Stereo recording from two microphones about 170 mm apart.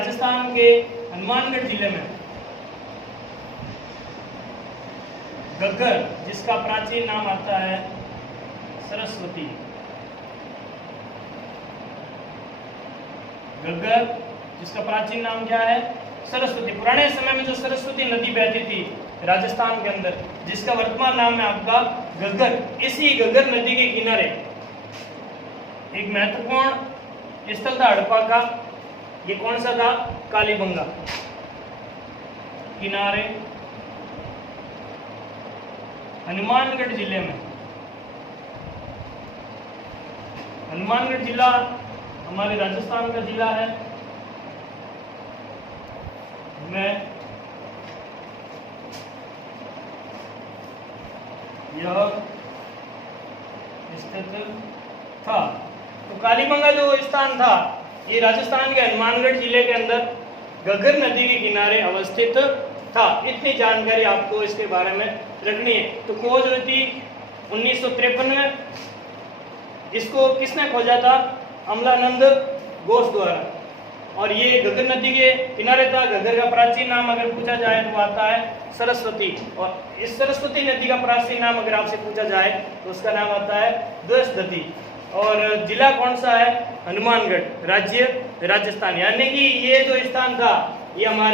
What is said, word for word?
राजस्थान के हनुमानगढ़ जिले में घग्गर, जिसका प्राचीन नाम आता है सरस्वती, घग्गर जिसका प्राचीन नाम क्या है? सरस्वती। पुराने समय में जो सरस्वती नदी बहती थी राजस्थान के अंदर, जिसका वर्तमान नाम है आपका घग्गर, इसी घग्गर नदी के किनारे एक महत्वपूर्ण स्थल था हड़प्पा का। ये कौन सा था? कालीबंगा किनारे हनुमानगढ़ जिले में। हनुमानगढ़ जिला हमारे राजस्थान का जिला है। में यह स्थित था। तो कालीबंगा जो स्थान था ये राजस्थान के हनुमानगढ़ जिले के अंदर घग्गर नदी के किनारे अवस्थित था। इतनी जानकारी आपको इसके बारे में रखनी है। तो खोज हुई थी उन्नीस सौ तिरपन में। इसको किसने खोजा था? अमलानंद घोष द्वारा। और ये घग्गर नदी के किनारे था। घग्गर का प्राचीन नाम अगर पूछा जाए तो आता है सरस्वती, और इस सरस्वती नदी का प्राचीन नाम अगर आपसे पूछा जाए तो उसका नाम आता है द्वैषदती। और जिला कौन सा है? हनुमानगढ़, राज्य राजस्थान। यानी कि ये जो स्थान था ये हमारे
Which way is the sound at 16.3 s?
15° right (ahead or behind).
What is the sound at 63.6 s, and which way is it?
A man's voice, 20° right (ahead or behind).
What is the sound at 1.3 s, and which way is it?
Speech, 15° right (ahead or behind).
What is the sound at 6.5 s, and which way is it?
Speech, 15° right (ahead or behind).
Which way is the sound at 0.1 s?
20° right (ahead or behind).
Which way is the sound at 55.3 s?
10° right (ahead or behind).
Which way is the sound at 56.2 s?
10° right (ahead or behind).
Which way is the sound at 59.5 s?
5° right (ahead or behind).